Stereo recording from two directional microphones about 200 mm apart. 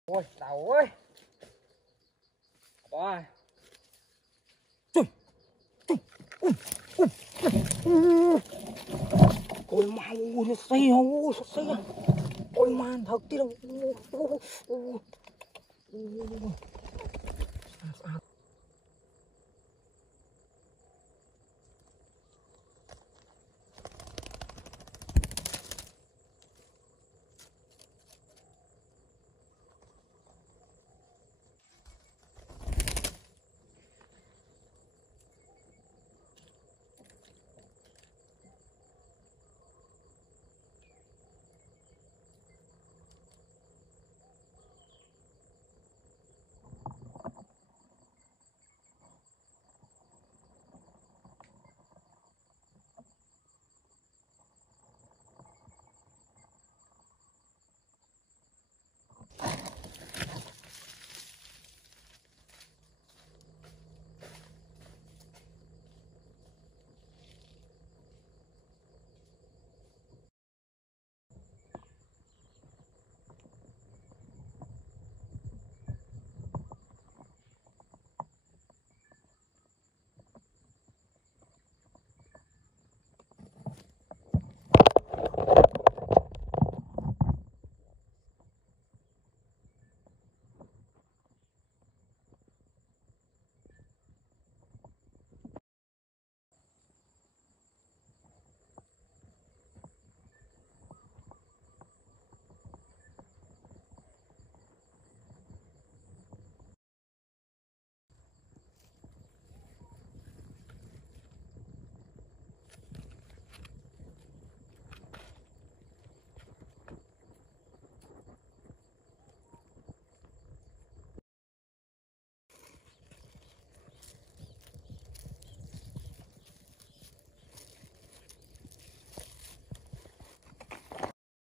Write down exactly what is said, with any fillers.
Ôi tàu ơi. Ôi. Trời. Ôi mà ôi nó xe không nó xe. Ôi mà thật tí đâu.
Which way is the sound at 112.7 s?
Centre (ahead or behind).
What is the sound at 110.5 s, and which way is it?
Boat, centre (ahead or behind).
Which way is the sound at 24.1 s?
Centre (ahead or behind).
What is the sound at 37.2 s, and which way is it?
Rodents, 25° right (ahead or behind).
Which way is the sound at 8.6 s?
Centre (ahead or behind).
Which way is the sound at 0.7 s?
15° right (ahead or behind).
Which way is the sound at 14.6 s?
Centre (ahead or behind).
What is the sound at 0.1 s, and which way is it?
Speech, 25° right (ahead or behind).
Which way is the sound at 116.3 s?
5° left (ahead or behind).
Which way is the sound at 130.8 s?
Centre (ahead or behind).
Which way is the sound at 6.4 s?
Centre (ahead or behind).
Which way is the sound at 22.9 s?
15° right (ahead or behind).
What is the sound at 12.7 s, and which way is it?
Speech, 15° left (ahead or behind).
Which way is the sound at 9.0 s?
20° right (ahead or behind).